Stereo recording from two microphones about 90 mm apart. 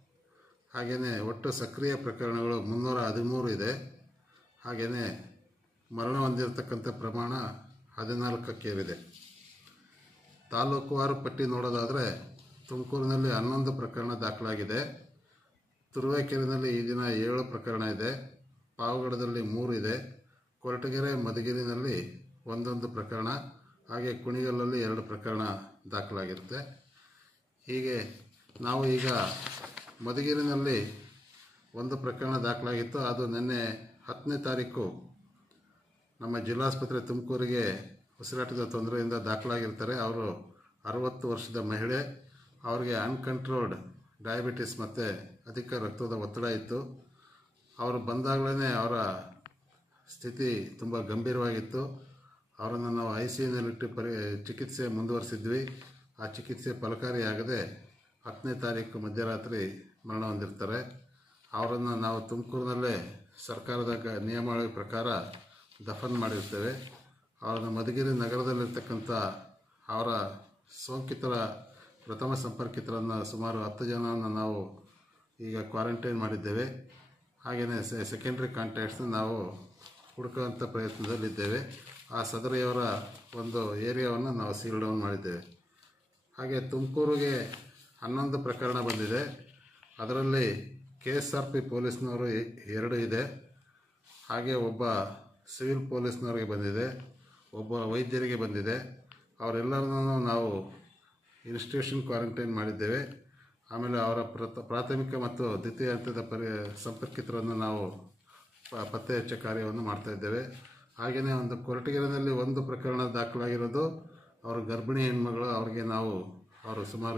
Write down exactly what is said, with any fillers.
ಹಾಗೆಯೇ ಒಟ್ಟು ಸಕ್ರಿಯ ಪ್ರಕರಣಗಳು ಮುನ್ನೂರ ಹದಿಮೂರು ಇದೆ. ಹಾಗೆಯೇ ಮರಣ ಹೊಂದಿರತಕ್ಕಂಥ ಪ್ರಮಾಣ ಹದಿನಾಲ್ಕಕ್ಕೇರಿದೆ. ತಾಲೂಕುವಾರು ಪಟ್ಟಿ ನೋಡೋದಾದರೆ ತುಮಕೂರಿನಲ್ಲಿ ಹನ್ನೊಂದು ಪ್ರಕರಣ ದಾಖಲಾಗಿದೆ. ತುರುವೇಕೆರೆಯಲ್ಲಿ ಈ ದಿನ ಏಳು ಪ್ರಕರಣ ಇದೆ. ಪಾವಗಡದಲ್ಲಿ ಮೂರು ಇದೆ. ಕೊರಟಗೆರೆ ಮಧುಗಿರಿನಲ್ಲಿ ಒಂದೊಂದು ಪ್ರಕರಣ, ಹಾಗೆ ಕುಣಿಗಲ್ಲಲ್ಲಿ ಎರಡು ಪ್ರಕರಣ ದಾಖಲಾಗಿರುತ್ತೆ. ಹೀಗೆ ನಾವು ಈಗ ಮಧುಗಿರಿನಲ್ಲಿ ಒಂದು ಪ್ರಕರಣ ದಾಖಲಾಗಿತ್ತು. ಅದು ನಿನ್ನೆ ಹತ್ತನೇ ತಾರೀಕು ನಮ್ಮ ಜಿಲ್ಲಾಸ್ಪತ್ರೆ ತುಮಕೂರಿಗೆ ಉಸಿರಾಟದ ತೊಂದರೆಯಿಂದ ದಾಖಲಾಗಿರ್ತಾರೆ. ಅವರು ಅರವತ್ತು ವರ್ಷದ ಮಹಿಳೆ. ಅವರಿಗೆ ಅನ್ಕಂಟ್ರೋಲ್ಡ್ ಡಯಾಬಿಟಿಸ್ ಮತ್ತು ಅಧಿಕ ರಕ್ತದ ಒತ್ತಡ ಇತ್ತು. ಅವರು ಬಂದಾಗಲೇ ಅವರ ಸ್ಥಿತಿ ತುಂಬ ಗಂಭೀರವಾಗಿತ್ತು. ಅವರನ್ನು ನಾವು ಐ ಸಿ ಯುನಲ್ಲಿಟ್ಟು ಪರಿ ಚಿಕಿತ್ಸೆ ಮುಂದುವರಿಸಿದ್ವಿ. ಆ ಚಿಕಿತ್ಸೆ ಫಲಕಾರಿಯಾಗದೆ ಹತ್ತನೇ ತಾರೀಕು ಮಧ್ಯರಾತ್ರಿ ಮರಣ ಹೊಂದಿರ್ತಾರೆ. ಅವರನ್ನು ನಾವು ತುಮಕೂರಿನಲ್ಲೇ ಸರ್ಕಾರದ ನಿಯಮಾವಳಿ ಪ್ರಕಾರ ದಫನ್ ಮಾಡಿರ್ತೇವೆ. ಅವರನ್ನು ಮಧುಗಿರಿ ನಗರದಲ್ಲಿರ್ತಕ್ಕಂಥ ಅವರ ಸೋಂಕಿತರ ಪ್ರಥಮ ಸಂಪರ್ಕಿತರನ್ನು ಸುಮಾರು ಹತ್ತು ಜನವನ್ನು ನಾವು ಈಗ ಕ್ವಾರಂಟೈನ್ ಮಾಡಿದ್ದೇವೆ. ಹಾಗೆಯೇ ಸೆಕೆಂಡ್ರಿ ಕಾಂಟ್ಯಾಕ್ಟ್ಸ್ನ ನಾವು ಹುಡುಕುವಂಥ ಪ್ರಯತ್ನದಲ್ಲಿದ್ದೇವೆ. ಆ ಸದರಿಯವರ ಒಂದು ಏರಿಯಾವನ್ನು ನಾವು ಸೀಲ್ ಡೌನ್ ಮಾಡಿದ್ದೇವೆ. ಹಾಗೆ ತುಮಕೂರಿಗೆ ಹನ್ನೊಂದು ಪ್ರಕರಣ ಬಂದಿದೆ. ಅದರಲ್ಲಿ ಕೆ ಎಸ್ ಆರ್ ಪಿ ಪೊಲೀಸ್ನವರು ಎರಡು ಇದೆ. ಹಾಗೆ ಒಬ್ಬ ಸಿವಿಲ್ ಪೊಲೀಸ್ನವರಿಗೆ ಬಂದಿದೆ, ಒಬ್ಬ ವೈದ್ಯರಿಗೆ ಬಂದಿದೆ. ಅವರೆಲ್ಲರನ್ನೂ ನಾವು ಇನ್ಸ್ಟಿಟ್ಯೂಷನ್ ಕ್ವಾರಂಟೈನ್ ಮಾಡಿದ್ದೇವೆ. ಆಮೇಲೆ ಅವರ ಪ್ರಥ ಪ್ರಾಥಮಿಕ ಮತ್ತು ದ್ವಿತೀಯ ಹಂತದ ಪರಿ ಸಂಪರ್ಕಿತರನ್ನು ನಾವು ಪತ್ತೆ ಹಚ್ಚ ಕಾರ್ಯವನ್ನು ಮಾಡ್ತಾಯಿದ್ದೇವೆ. ಹಾಗೆಯೇ ಒಂದು ಕೊರಟಗೆರೆಯಲ್ಲಿ ಒಂದು ಪ್ರಕರಣ ದಾಖಲಾಗಿರೋದು ಅವರ ಗರ್ಭಿಣಿ ಹೆಣ್ಮಗಳು. ಅವರಿಗೆ ನಾವು ಅವರು ಸುಮಾರು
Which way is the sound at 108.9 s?
35° right (ahead or behind).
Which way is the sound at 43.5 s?
10° right (ahead or behind).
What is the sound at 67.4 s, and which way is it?
Speech, 30° right (ahead or behind).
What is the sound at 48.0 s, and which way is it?
Speech, 35° right (ahead or behind).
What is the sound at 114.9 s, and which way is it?
A man's voice, 25° right (ahead or behind).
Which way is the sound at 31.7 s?
35° right (ahead or behind).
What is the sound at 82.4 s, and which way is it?
Speech, 35° right (ahead or behind).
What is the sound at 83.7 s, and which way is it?
Speech, 35° right (ahead or behind).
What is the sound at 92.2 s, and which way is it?
Speech, 35° right (ahead or behind).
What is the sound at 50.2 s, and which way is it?
Speech, 40° right (ahead or behind).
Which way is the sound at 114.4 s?
5° right (ahead or behind).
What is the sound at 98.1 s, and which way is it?
A man's voice, 35° right (ahead or behind).